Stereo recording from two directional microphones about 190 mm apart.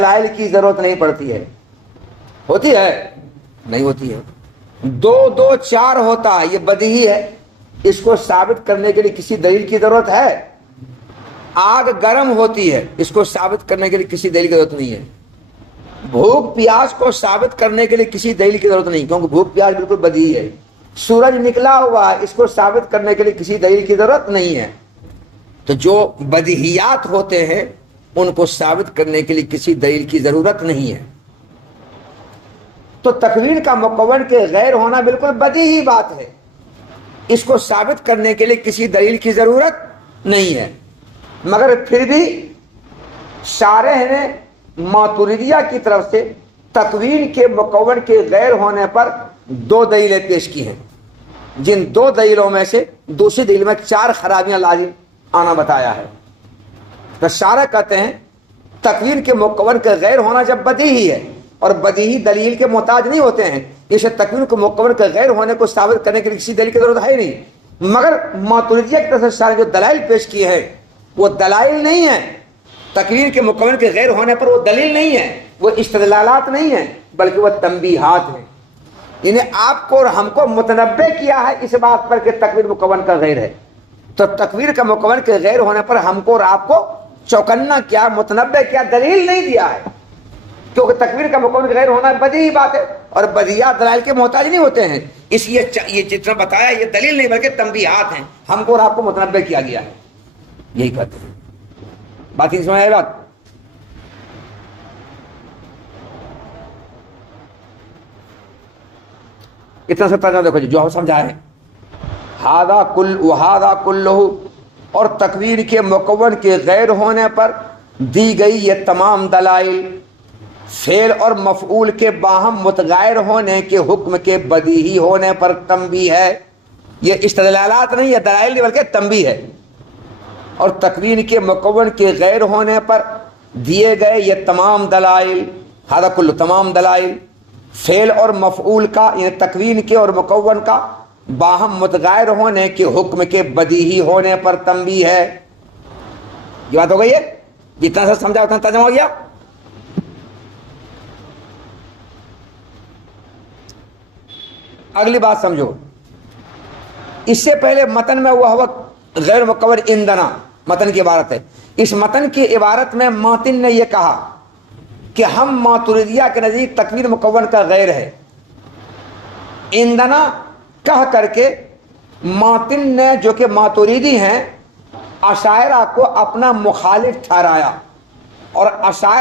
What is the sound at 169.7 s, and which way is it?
A man's voice, 30° right (ahead or behind).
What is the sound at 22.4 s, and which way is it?
Speech, 20° right (ahead or behind).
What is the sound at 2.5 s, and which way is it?
A man's voice, 20° right (ahead or behind).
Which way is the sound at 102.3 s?
30° right (ahead or behind).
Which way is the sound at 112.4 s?
30° right (ahead or behind).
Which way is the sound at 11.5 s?
30° right (ahead or behind).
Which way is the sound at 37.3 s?
25° right (ahead or behind).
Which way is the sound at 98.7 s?
30° right (ahead or behind).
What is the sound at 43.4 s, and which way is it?
Speech, 20° right (ahead or behind).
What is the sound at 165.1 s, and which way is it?
A woman's voice, 30° right (ahead or behind).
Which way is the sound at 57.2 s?
20° right (ahead or behind).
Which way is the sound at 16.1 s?
25° right (ahead or behind).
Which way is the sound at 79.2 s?
20° right (ahead or behind).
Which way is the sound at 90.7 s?
20° right (ahead or behind).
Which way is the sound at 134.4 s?
25° right (ahead or behind).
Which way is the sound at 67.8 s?
20° right (ahead or behind).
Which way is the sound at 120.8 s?
30° right (ahead or behind).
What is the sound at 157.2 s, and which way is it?
A woman's voice, 30° right (ahead or behind).